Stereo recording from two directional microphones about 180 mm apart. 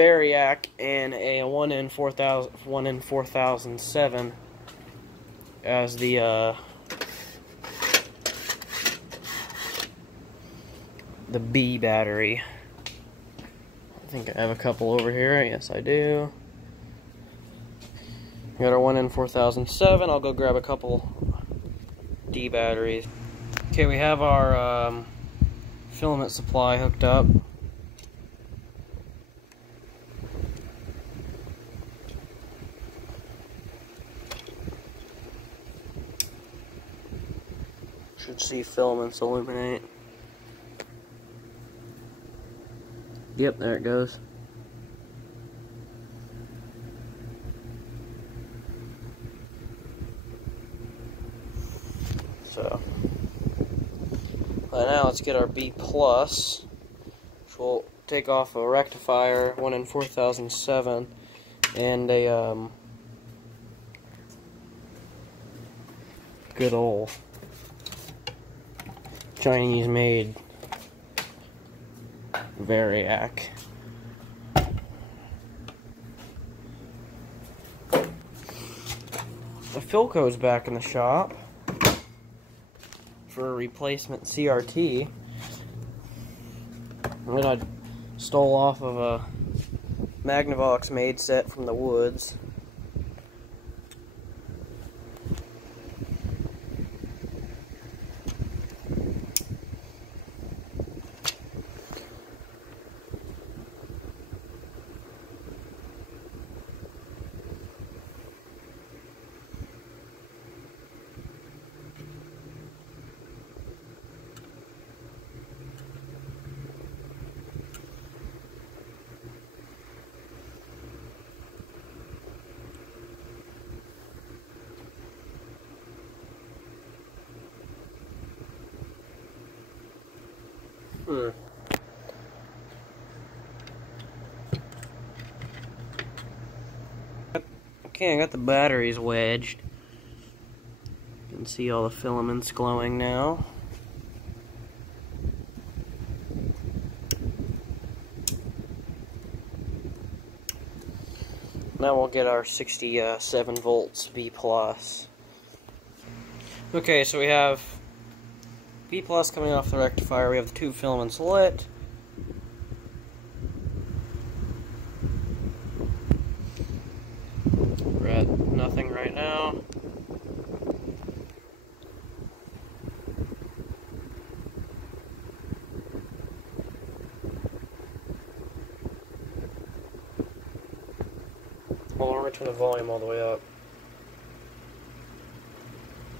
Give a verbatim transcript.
Variac and a one in four thousand, one in four thousand seven as the uh, the B battery. I think I have a couple over here. Yes, I do. We got our one in four thousand seven. I'll go grab a couple D batteries. Okay, we have our um, filament supply hooked up. Should see filaments illuminate. Yep, there it goes. So, right now let's get our B plus, which will take off a rectifier, one in four thousand seven, and a um, good old Chinese-made Variac. The Philco's back in the shop for a replacement C R T. And I stole off of a Magnavox made set from the woods. Hmm. Okay, I got the batteries wedged. You can see all the filaments glowing now. Now we'll get our sixty-seven volts B plus. Okay, so we have B plus coming off the rectifier. We have the two filaments lit. We're at nothing right now. Hold on, we're going to turn the volume all the way up.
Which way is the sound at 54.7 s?
30° left (ahead or behind).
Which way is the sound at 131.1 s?
20° right (ahead or behind).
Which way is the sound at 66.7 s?
15° right (ahead or behind).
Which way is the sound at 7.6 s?
25° left (ahead or behind).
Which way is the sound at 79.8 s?
5° right (ahead or behind).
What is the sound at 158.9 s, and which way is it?
Speech, 10° left (ahead or behind).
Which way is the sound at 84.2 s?
10° right (ahead or behind).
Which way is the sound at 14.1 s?
25° left (ahead or behind).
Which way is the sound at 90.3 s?
15° left (ahead or behind).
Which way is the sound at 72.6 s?
25° right (ahead or behind).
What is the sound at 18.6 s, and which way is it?
Speech, 20° left (ahead or behind).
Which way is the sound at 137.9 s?
10° left (ahead or behind).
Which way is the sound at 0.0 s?
25° left (ahead or behind).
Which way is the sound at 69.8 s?
25° right (ahead or behind).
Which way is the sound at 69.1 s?
20° right (ahead or behind).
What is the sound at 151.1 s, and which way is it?
Speech, 25° left (ahead or behind).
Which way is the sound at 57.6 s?
20° left (ahead or behind).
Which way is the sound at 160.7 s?
Centre (ahead or behind).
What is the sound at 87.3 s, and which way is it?
Speech, 30° right (ahead or behind).